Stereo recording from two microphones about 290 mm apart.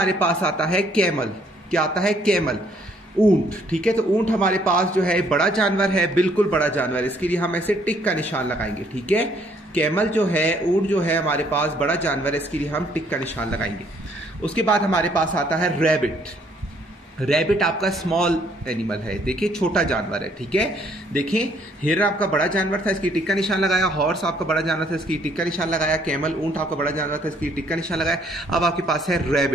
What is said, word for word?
हमारे पास आता है कैमल। क्या आता है? कैमल, ऊंट। ठीक है, तो ऊंट हमारे पास जो है बड़ा जानवर है, बिल्कुल बड़ा जानवर। इसके लिए हम ऐसे टिक का निशान लगाएंगे। ठीक है, कैमल जो है, ऊंट जो है हमारे पास बड़ा जानवर है, इसके लिए हम टिक का निशान लगाएंगे। उसके बाद हमारे पास आता है रैबिट। रैबिट आपका स्मॉल एनिमल है, देखिए छोटा जानवर है। ठीक है, देखिए हिरन आपका बड़ा जानवर था, इसकी टिक का निशान लगाया। हॉर्स आपका बड़ा जानवर था, इसकी टिक का निशान लगाया। कैमल, ऊंट आपका बड़ा जानवर था, इसकी टिक का निशान लगाया। अब आपके पास है रैबिट।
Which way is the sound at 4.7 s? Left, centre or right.
Centre.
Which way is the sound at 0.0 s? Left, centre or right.
Centre.